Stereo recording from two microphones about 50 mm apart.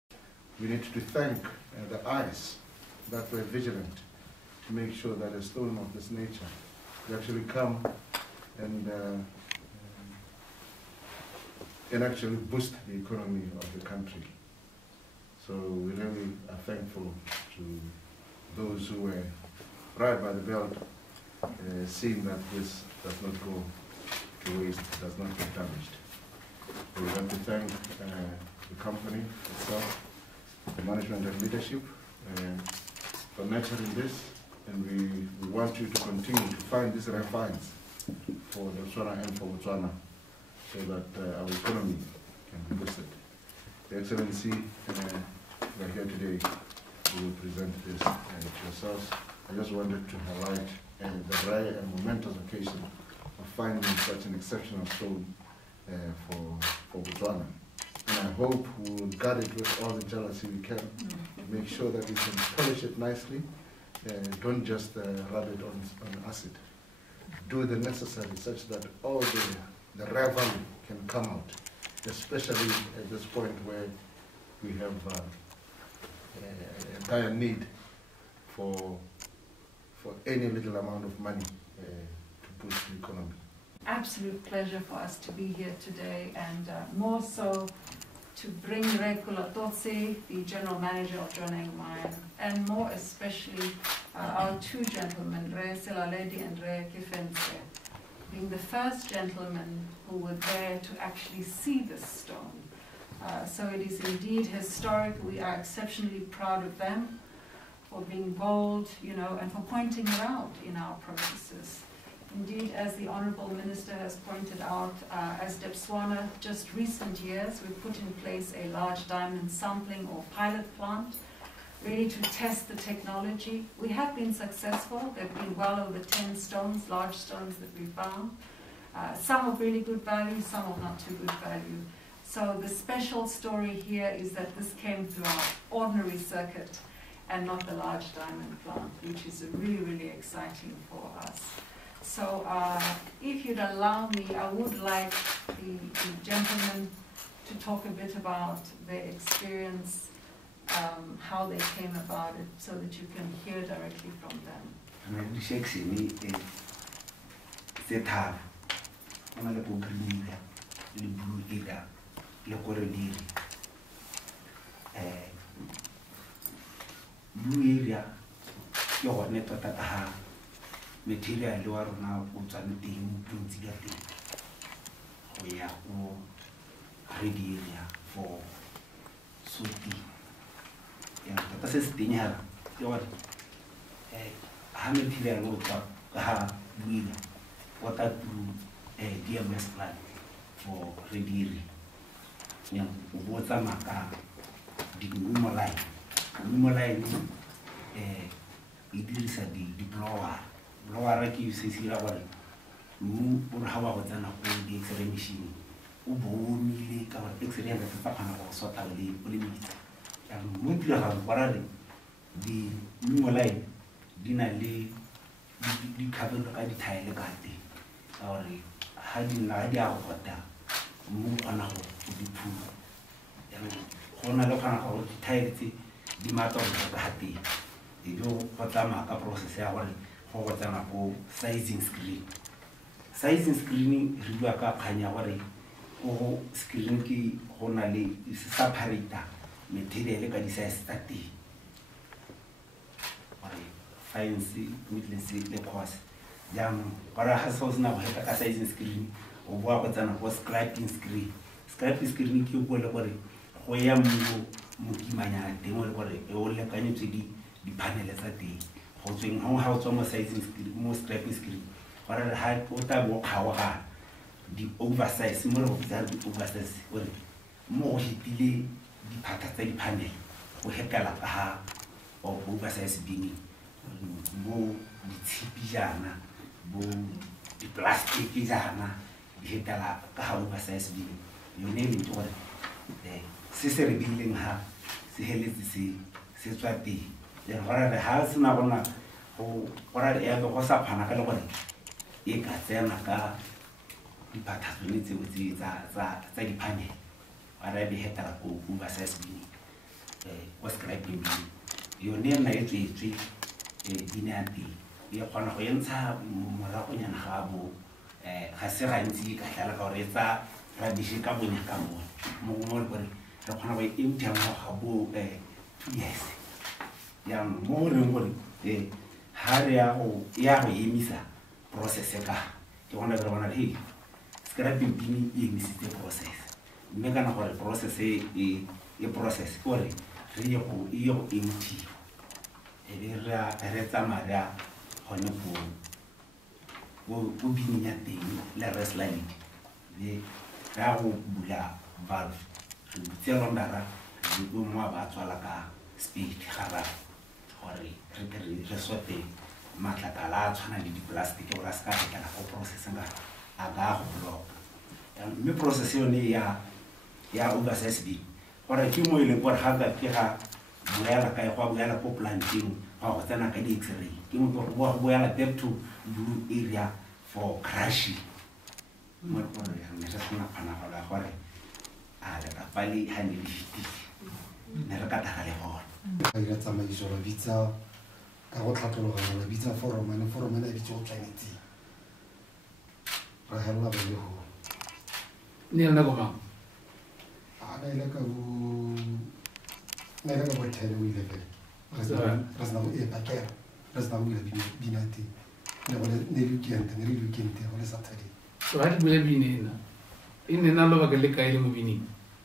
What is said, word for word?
We need to thank uh, the eyes that were vigilant to make sure that a stone of this nature will actually come and, uh, and actually boost the economy of the country. So we really are thankful to those who were right by the belt, uh, seeing that this does not go to waste, does not get damaged. We want to thank uh, the company itself, the management and leadership uh, for nurturing this, and we, we want you to continue to find these refines for the Botswana and for Botswana so that uh, our economy can be boosted. Your Excellency, uh, we are here today to present this uh, to yourselves. I just wanted to highlight uh, the rare and momentous occasion of finding such an exceptional stone uh, for, for Botswana. And I hope we will guard it with all the jealousy we can, to make sure that we can polish it nicely. Uh, don't just uh, rub it on, on acid. Do the necessary such that all the, the rare value can come out, especially at this point where we have uh, a, a dire need for, for any little amount of money uh, to boost the economy. Absolute pleasure for us to be here today, and uh, more so to bring Reku Latotse, the General Manager of Jwaneng Mine, and more especially uh, our two gentlemen, Re Selaledi and Re Kifense, being the first gentlemen who were there to actually see this stone. Uh, so it is indeed historic. We are exceptionally proud of them for being bold, you know, and for pointing it out in our processes. Indeed, as the Honourable Minister has pointed out, uh, as Debswana, just recent years, we've put in place a large diamond sampling or pilot plant, really to test the technology. We have been successful. There have been well over ten stones, large stones that we found. Uh, some of really good value, some of not too good value. So the special story here is that this came through our ordinary circuit and not the large diamond plant, which is really, really exciting for us. So uh, if you'd allow me, I would like the, the gentlemen to talk a bit about their experience, um, how they came about it, so that you can hear directly from them. Material lo wa rona o tsane teng ntse ga teng go ya go ready area for sorting ya ta se se teng ha ke wa eh ha material o tsa ha buila what are to eh D M S plan for ready area ya o bo tsa maka di mo line mo line eh e dirisa di diplower blower ke you say sira gore mu bo ha wa go tsana go di x-ray machine o bo mile ka gore x-ray ga se pa kana go sota le polemiki ya mo tira ga gore di molai di na le di cover ka di tile ka te or ha di na di a go ta mo ana go di phu ya gona le kana go di tile tse di mato ka te di do go tsama ka process ya gore go go tsama go sizing screen sizing screen re bua ka khanya gore o screen ki gona le separator material ka di size tsa te fancy midlands le course jam para ha so sna go heta ka sizing screen o bua go tsana go scribing screen scribing screen ke go le gore go ya mo mo kimanya teng le gore e o le kanye tse di di panel tsa teng go tseng ho ha o tswa mo sizing screen mo scribing screen para ha o ta bo khawa di oversize mo re bitsa di oversize gore mo go hitile di phata tsa di panel go hetela ka ha o oversize bini bo di tshipi jana bo di plastic jana di hetela ka ha oversize bini yone le ntse gore eh se se re bileng ha se heletse se se tswate ya gore ha se na bona go gore ya go sa phana ka le gore e ka tsena ka di phata tsone tse tse tsa tsa tsa di panel ara di hetela ko oversize bini eh was scribing yone na e tsetse dinati ya khona go yentsha morago nyana ga bo eh ga se gantsi ka tlala ka gore tsa tradition ka bonya ka mo mo mo gore re khona ba imtya mo ga bo eh yes ya mo re ngore eh ha re ya go ya go emisa process ka ke bona re bona he scrapping bini e emisitse process mme kana gore process e e process gore re ye go e go empty era retsa mara gone go go go binya teng le resline le ga go bula valve re tsela ndara le go mo ba tswala ka speed gara gore re re re sote matlakala a tshwana le di plastic o ra ska ka go process nga a ga go block me process yone ya ya oversize bi gore ke mo ile por ha ga ke ga boela ka go boela po planting ga go tsena ka di x-ray ke mo go go boela depth to blue area for crushing mo go re ne se sona phana ga la gore a le ka pali ha ne di ne re ka ta le go ga ira tsama di jora bitsa ka go tlhatlhoga ga bitsa forum ane forum ane bitsa go tlanetse ra hela ba le ho ne na go ma ana ile ka bu na ile ka bo tele o ile be resna o e paquet resna o ile binati ne go ne weekend ne weekend go le saturday so ha di bule binena ine na lo ba ke le ka ile mo bineng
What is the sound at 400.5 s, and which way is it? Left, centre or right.
Speech, right.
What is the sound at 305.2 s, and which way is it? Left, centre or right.
Speech, centre.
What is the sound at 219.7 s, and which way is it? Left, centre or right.
A man's voice, centre.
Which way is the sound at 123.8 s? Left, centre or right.
Centre.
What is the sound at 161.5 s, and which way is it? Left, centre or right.
Speech, centre.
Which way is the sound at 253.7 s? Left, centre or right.
Centre.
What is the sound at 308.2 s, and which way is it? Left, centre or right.
Speech, centre.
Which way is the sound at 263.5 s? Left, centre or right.
Right.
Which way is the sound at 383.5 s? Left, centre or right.
Left.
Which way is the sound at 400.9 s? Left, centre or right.
Right.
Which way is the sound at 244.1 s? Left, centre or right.
Centre.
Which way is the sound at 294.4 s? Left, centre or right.
Centre.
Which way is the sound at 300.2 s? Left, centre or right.
Centre.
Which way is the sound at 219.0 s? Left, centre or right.
Centre.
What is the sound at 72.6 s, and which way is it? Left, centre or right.
Speech, centre.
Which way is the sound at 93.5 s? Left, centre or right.
Left.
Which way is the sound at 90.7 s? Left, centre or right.
Centre.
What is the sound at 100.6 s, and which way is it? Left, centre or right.
Speech, centre.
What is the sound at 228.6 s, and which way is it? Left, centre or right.
A man's voice, centre.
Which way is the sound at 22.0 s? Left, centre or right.
Centre.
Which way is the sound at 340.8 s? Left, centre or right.
Centre.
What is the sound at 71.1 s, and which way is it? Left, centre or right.
Speech, centre.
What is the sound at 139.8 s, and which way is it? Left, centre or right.
A woman's voice, centre.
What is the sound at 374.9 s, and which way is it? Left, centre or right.
Speech, centre.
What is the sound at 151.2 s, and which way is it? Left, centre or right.
A woman's voice, centre.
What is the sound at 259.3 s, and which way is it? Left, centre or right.
Speech, centre.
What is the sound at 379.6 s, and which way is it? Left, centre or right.
A man's voice, left.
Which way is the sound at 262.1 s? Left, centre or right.
Centre.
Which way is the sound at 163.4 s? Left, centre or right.
Left.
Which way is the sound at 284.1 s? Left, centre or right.
Centre.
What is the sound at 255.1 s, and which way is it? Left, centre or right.
Speech, centre.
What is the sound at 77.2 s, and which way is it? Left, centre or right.
Speech, centre.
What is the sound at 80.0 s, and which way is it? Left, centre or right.
Speech, centre.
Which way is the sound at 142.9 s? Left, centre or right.
Centre.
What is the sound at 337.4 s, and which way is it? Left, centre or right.
Speech, centre.